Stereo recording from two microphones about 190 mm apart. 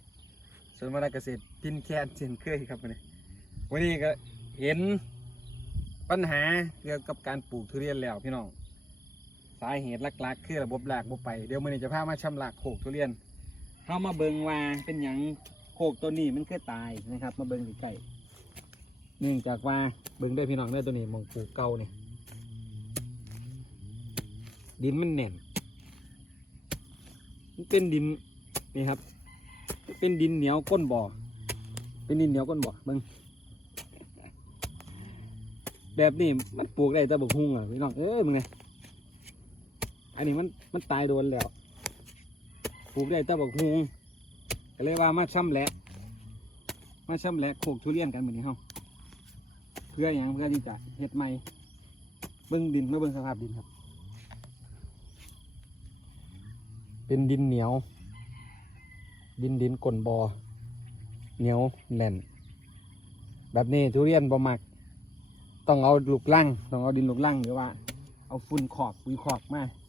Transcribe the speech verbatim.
ส่วนมาเกษตรทินแค้นเช่นเคยครับวันนี้วันนี้ก็เห็นปัญหาเกี่ยวกับการปลูกทุเรียนแล้วพี่น้องสาเหตุหลักๆคือระบบรากบ่ไปเดี๋ยวมันจะพามาชำระโขกทุเรียนเข้ามาเบิ่งว่าเป็นอย่างโขกตัวนี้มันคือตายนะครับมาเบิ่งใกล้ๆเนื่องจากว่าเบิ่งได้พี่น้องเนื้อตัวนี้มองปลูกเก่าเนี่ยดินมันแน่นมันเป็นดินนี่ครับเป็นดินเหนียวก้นบ่อเป็นดินเหนียวก้นบ่อเบิ่งแบบนี้มันปลูกได้แต่บกฮุ่งอ่ะพี่น้องเอ้ยมึงไงอันนี้มันมันตายโดนแล้วปลูกได้แต่บกฮุ่งก็เลยว่ามาช่ำแหละมาช่ำแหละโขกทุเรียนกันเหมือนนี้เฮาเพื่ออย่างเพื่อที่จะเฮ็ดใหม่เบิ่งดินมาเบิ่งสภาพดินครับเป็นดินเหนียวดินดินก้นบ่อเหนียวแน่นแบบนี้ทุเรียนบ่มักต้องเอาลูกลั่งต้องเอาดินลูกลั่งหรือว่าเอาฝุ่นขอบปุ๋ยขอบมา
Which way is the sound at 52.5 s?
30° left (ahead or behind).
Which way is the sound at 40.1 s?
35° left (ahead or behind).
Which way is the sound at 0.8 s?
5° left (ahead or behind).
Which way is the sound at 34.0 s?
35° left (ahead or behind).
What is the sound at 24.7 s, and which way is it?
Speech, 35° left (ahead or behind).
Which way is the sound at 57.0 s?
30° left (ahead or behind).